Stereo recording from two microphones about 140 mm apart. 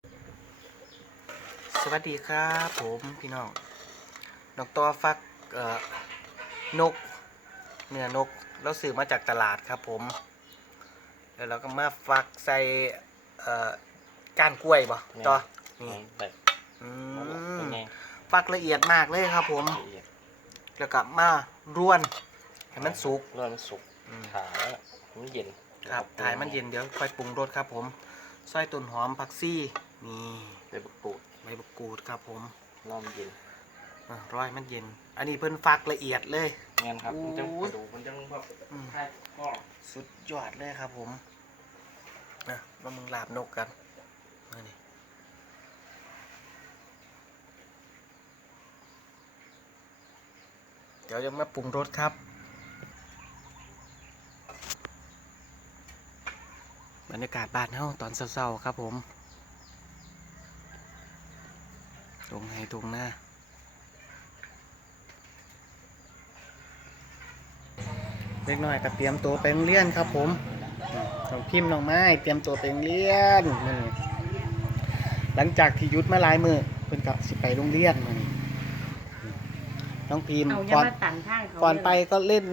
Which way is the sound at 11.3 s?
20° left (ahead or behind).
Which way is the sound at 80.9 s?
35° right (ahead or behind).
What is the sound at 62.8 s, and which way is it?
Speech, 30° left (ahead or behind).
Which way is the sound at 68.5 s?
25° left (ahead or behind).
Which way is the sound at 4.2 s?
20° left (ahead or behind).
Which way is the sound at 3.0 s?
20° left (ahead or behind).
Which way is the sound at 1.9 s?
25° left (ahead or behind).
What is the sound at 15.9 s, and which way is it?
Dishes, 35° left (ahead or behind).